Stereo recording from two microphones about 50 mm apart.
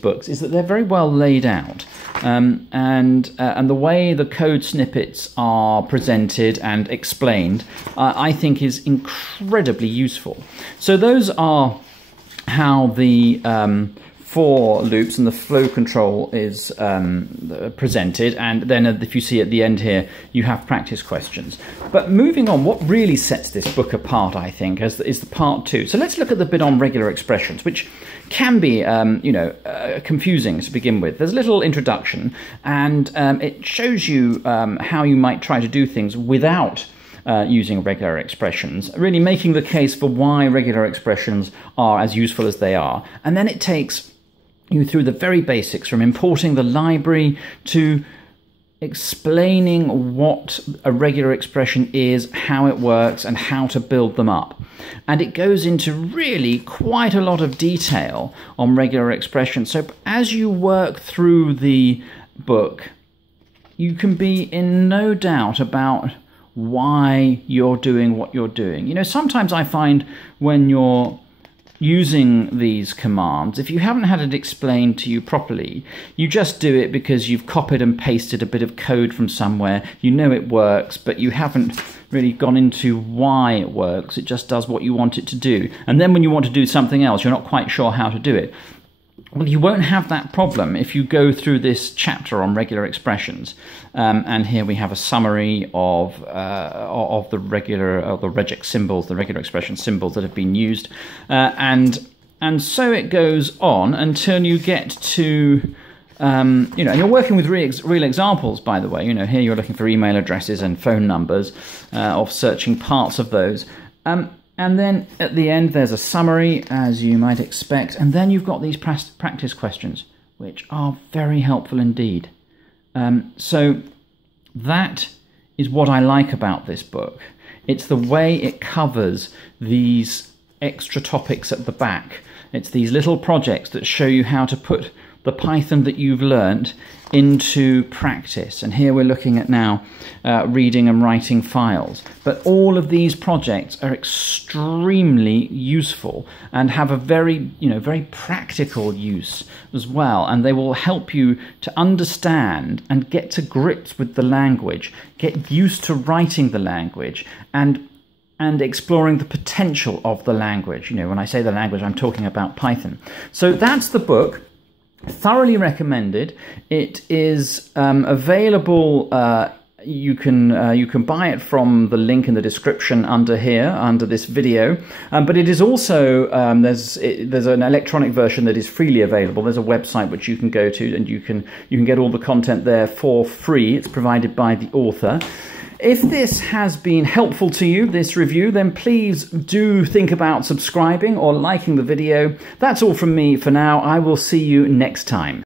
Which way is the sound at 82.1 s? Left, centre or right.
Right.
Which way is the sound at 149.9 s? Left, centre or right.
Centre.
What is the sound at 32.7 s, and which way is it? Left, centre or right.
Speech, right.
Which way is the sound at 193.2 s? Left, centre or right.
Right.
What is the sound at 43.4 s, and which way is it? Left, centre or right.
Speech, right.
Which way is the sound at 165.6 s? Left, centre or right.
Right.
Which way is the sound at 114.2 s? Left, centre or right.
Right.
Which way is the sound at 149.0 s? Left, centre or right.
Right.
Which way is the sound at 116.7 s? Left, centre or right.
Right.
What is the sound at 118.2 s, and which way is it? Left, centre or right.
Speech, right.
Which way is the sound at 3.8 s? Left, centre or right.
Right.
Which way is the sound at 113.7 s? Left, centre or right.
Right.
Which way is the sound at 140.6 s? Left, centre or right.
Centre.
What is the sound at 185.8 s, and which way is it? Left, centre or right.
Speech, right.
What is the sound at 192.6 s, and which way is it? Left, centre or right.
Speech, centre.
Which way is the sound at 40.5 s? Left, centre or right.
Right.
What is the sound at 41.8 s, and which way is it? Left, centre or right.
Speech, right.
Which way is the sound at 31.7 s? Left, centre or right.
Right.